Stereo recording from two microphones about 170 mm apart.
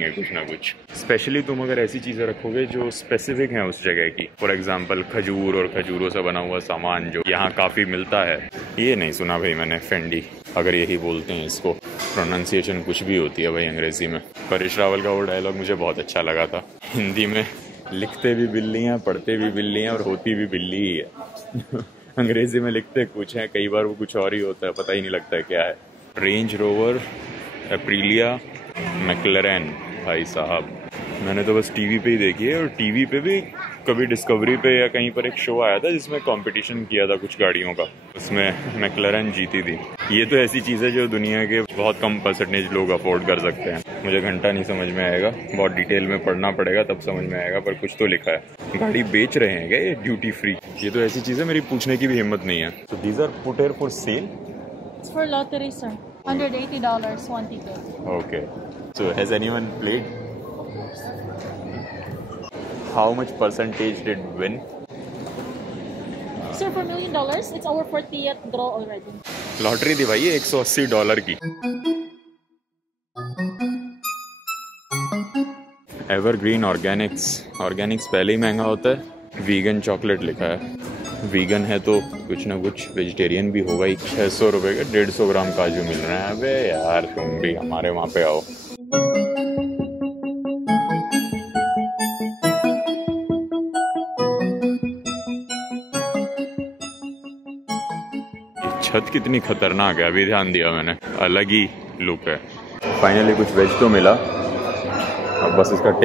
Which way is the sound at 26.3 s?
25° left (ahead or behind).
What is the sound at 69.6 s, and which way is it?
Speech, centre (ahead or behind).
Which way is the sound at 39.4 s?
70° left (ahead or behind).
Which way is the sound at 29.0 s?
25° left (ahead or behind).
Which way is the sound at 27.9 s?
90° left.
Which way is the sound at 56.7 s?
15° left (ahead or behind).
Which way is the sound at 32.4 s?
15° left (ahead or behind).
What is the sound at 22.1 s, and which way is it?
Speech, 10° left (ahead or behind).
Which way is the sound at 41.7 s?
5° left (ahead or behind).